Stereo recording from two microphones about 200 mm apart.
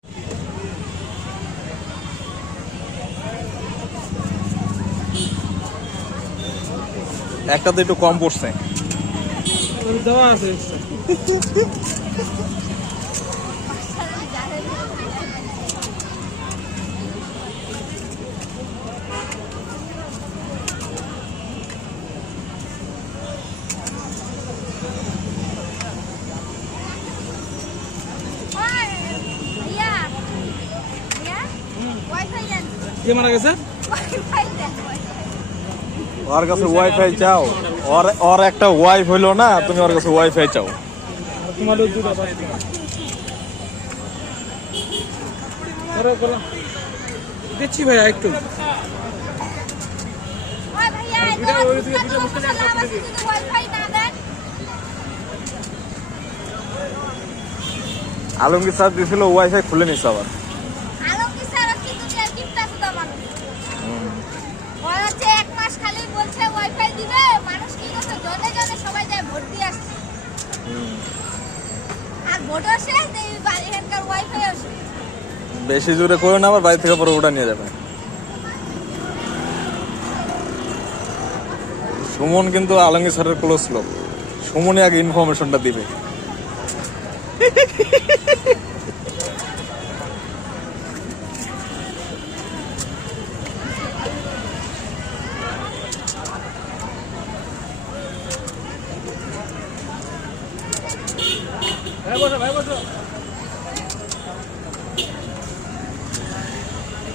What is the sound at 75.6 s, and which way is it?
Speech, 20° right (ahead or behind).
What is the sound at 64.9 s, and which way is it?
Vehicle, 10° left (ahead or behind).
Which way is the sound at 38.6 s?
5° left (ahead or behind).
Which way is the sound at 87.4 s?
25° right (ahead or behind).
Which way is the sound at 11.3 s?
20° right (ahead or behind).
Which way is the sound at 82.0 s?
25° right (ahead or behind).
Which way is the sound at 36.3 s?
10° right (ahead or behind).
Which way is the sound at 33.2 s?
35° right (ahead or behind).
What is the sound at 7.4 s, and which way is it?
Speech, 10° right (ahead or behind).